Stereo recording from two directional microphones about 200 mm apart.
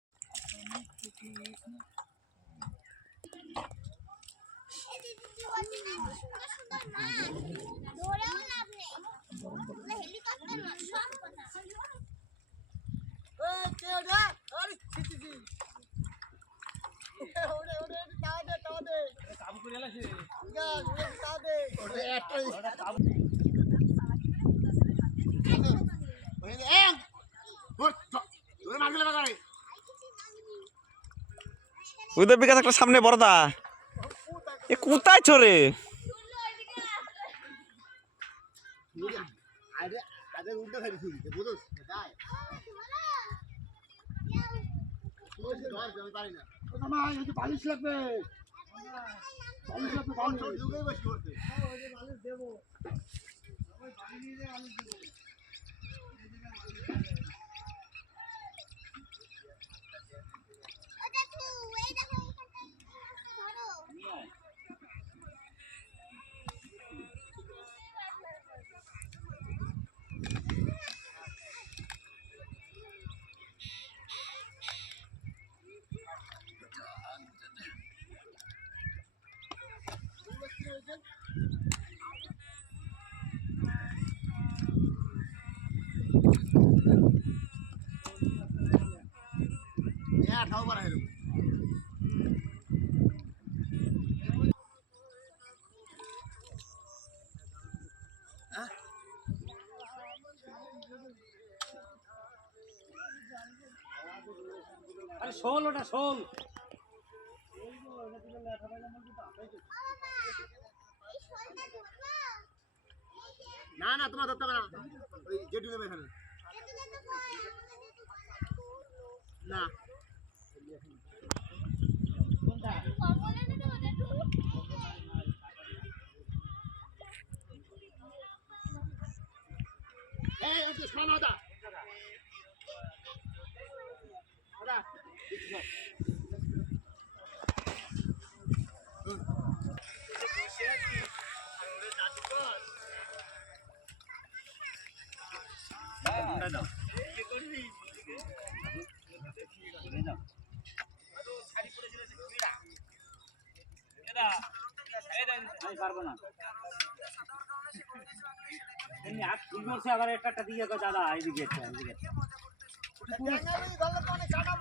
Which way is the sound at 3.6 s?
Centre (ahead or behind).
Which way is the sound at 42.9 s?
20° right (ahead or behind).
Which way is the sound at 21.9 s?
Centre (ahead or behind).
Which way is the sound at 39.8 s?
35° left (ahead or behind).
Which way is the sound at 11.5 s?
35° right (ahead or behind).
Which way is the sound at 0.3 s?
15° right (ahead or behind).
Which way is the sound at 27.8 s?
15° left (ahead or behind).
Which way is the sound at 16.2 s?
35° right (ahead or behind).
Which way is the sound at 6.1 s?
45° right (ahead or behind).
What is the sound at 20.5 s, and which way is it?
Speech, 20° right (ahead or behind).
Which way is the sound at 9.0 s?
40° right (ahead or behind).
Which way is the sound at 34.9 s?
10° left (ahead or behind).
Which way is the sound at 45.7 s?
10° left (ahead or behind).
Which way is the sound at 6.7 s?
20° right (ahead or behind).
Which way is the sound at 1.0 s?
15° right (ahead or behind).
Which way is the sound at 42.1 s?
35° right (ahead or behind).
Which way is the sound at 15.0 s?
5° right (ahead or behind).